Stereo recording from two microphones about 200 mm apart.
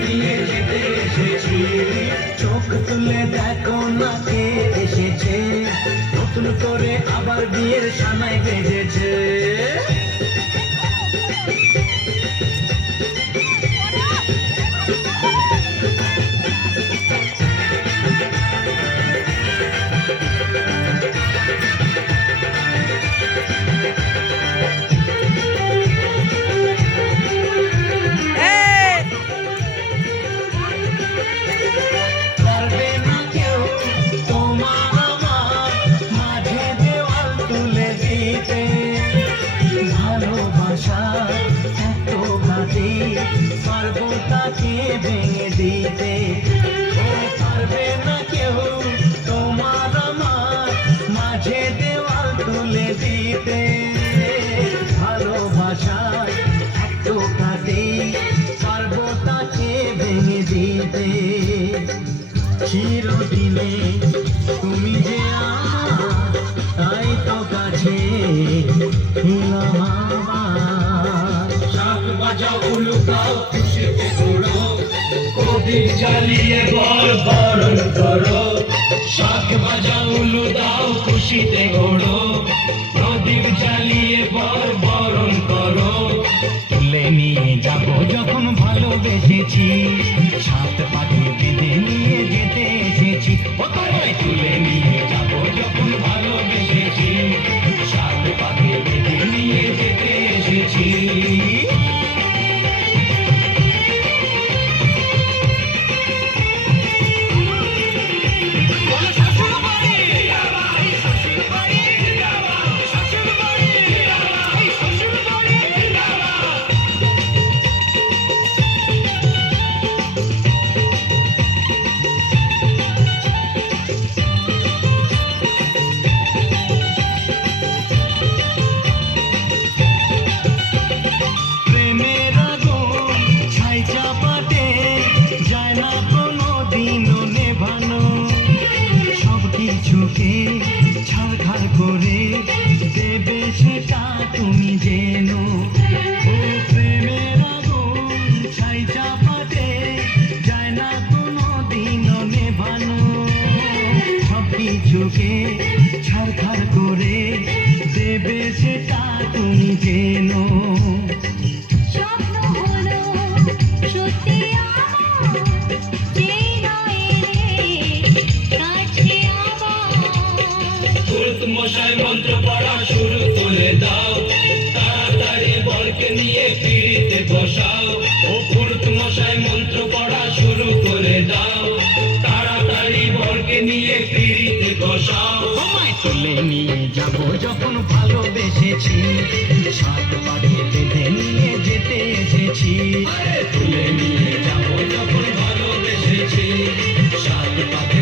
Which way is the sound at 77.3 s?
20° right (ahead or behind).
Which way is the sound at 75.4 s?
55° right (ahead or behind).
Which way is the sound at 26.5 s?
60° right (ahead or behind).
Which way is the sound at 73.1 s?
55° right (ahead or behind).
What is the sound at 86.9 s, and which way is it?
Music, 30° right (ahead or behind).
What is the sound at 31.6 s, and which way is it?
Music, 60° right (ahead or behind).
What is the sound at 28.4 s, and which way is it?
Music, 10° right (ahead or behind).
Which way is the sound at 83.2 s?
30° right (ahead or behind).